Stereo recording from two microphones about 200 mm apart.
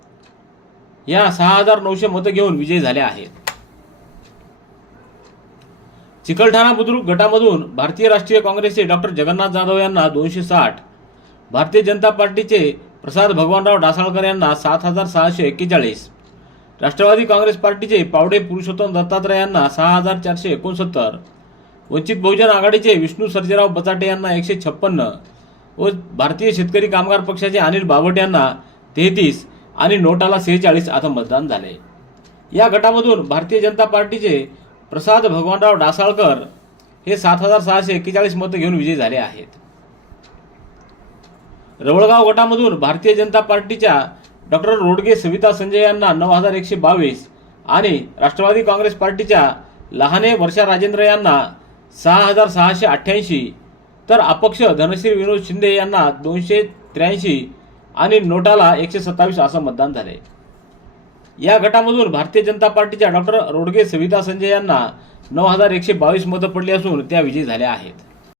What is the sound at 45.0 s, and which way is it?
A man's voice, 35° left (ahead or behind).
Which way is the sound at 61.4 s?
35° left (ahead or behind).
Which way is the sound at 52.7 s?
75° left (ahead or behind).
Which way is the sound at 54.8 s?
35° left (ahead or behind).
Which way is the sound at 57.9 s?
35° left (ahead or behind).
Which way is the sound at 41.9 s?
35° left (ahead or behind).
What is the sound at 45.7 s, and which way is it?
A man's voice, 35° left (ahead or behind).